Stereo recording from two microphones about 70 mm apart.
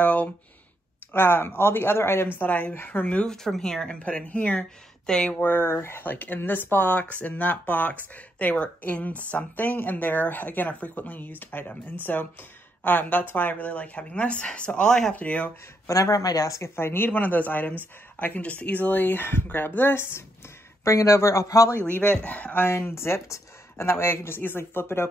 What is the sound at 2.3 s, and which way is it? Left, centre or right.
Speech, left.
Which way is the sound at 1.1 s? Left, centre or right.
Left.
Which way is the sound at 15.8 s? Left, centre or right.
Left.